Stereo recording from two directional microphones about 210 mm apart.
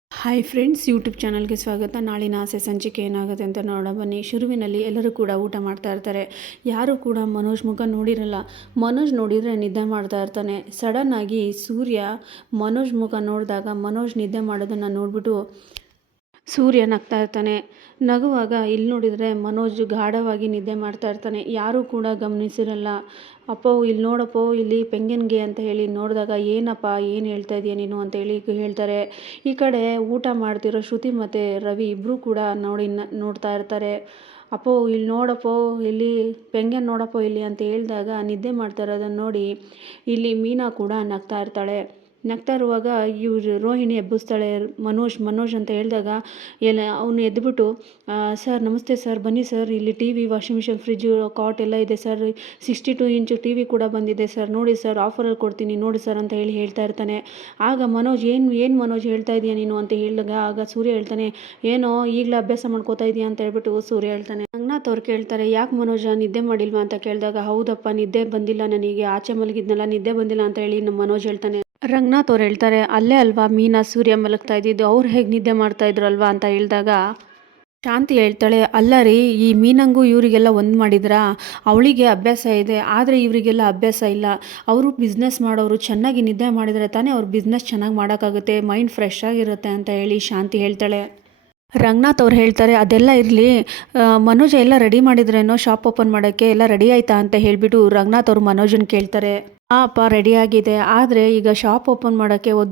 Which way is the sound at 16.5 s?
45° right (ahead or behind).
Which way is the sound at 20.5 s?
30° right (ahead or behind).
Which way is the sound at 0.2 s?
45° right (ahead or behind).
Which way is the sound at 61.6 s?
30° right (ahead or behind).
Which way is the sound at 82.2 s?
45° right (ahead or behind).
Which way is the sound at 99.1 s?
35° right (ahead or behind).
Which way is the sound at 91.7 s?
50° right (ahead or behind).